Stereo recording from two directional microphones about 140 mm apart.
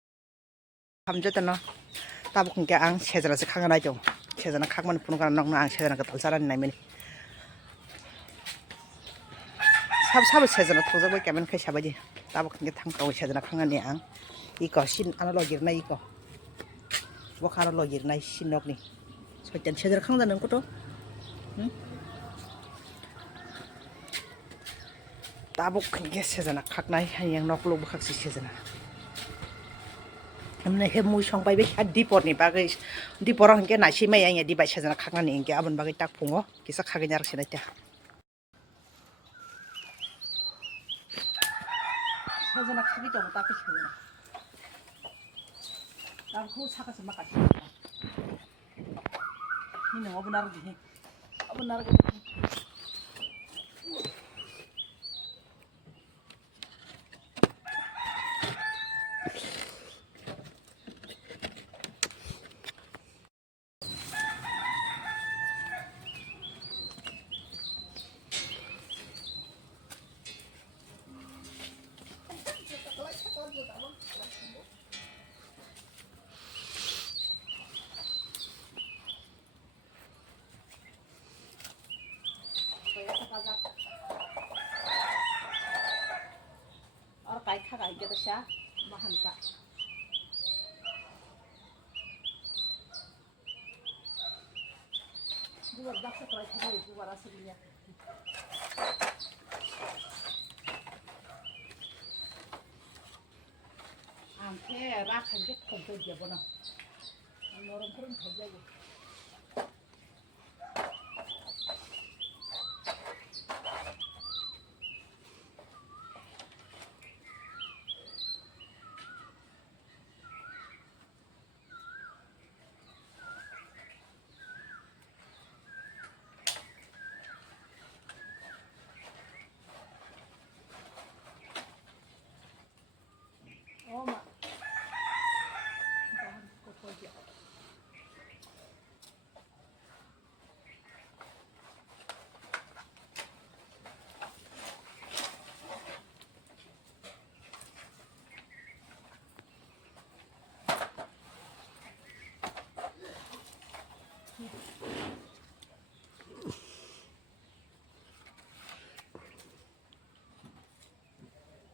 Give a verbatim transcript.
감자잖아. 따볶은 게 앙 세자라서 강하나죠. 세자나 강만 부는 거랑 낭낭 세자나 그 달사라는 나면. 삽 삽을 세자나 토자볼 게면 그 샤바지. 따볶은 게 탕가고 세자나 강하네 앙. 이거 신 아날로기나 이거. 뭐 아날로기나 신옥니. 절대 세자나 강다는 것도. 응? 따볶은 게 세자나 각나이 한양 녹로브 각시 세자나. हमने हे मुसंग बाय बे दिपरनि बागै दिपराव हंगे नासि माय आंया दिबा सेजना खागनानि हंगे आबन बागै ताक फुङो किसा खागैन आरो सेनायता सेजना खागै दं ताक सेजना ताखौ साखासे माखासे नि नङा बनार दिहि बनार Cái khác ấy cho ta xá mà hành cả buat dak sekali sekali buat aslinya angke rak angke komplit dia bono orang kurang kerja je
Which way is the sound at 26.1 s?
Centre (ahead or behind).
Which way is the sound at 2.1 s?
25° left (ahead or behind).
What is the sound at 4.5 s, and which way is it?
Speech, 5° left (ahead or behind).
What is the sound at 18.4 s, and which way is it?
Speech, 90° left.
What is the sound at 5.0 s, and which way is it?
Speech, 20° left (ahead or behind).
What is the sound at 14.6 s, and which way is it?
Speech, 65° left (ahead or behind).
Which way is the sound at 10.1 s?
10° left (ahead or behind).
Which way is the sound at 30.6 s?
15° left (ahead or behind).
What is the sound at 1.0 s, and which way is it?
Speech, 5° left (ahead or behind).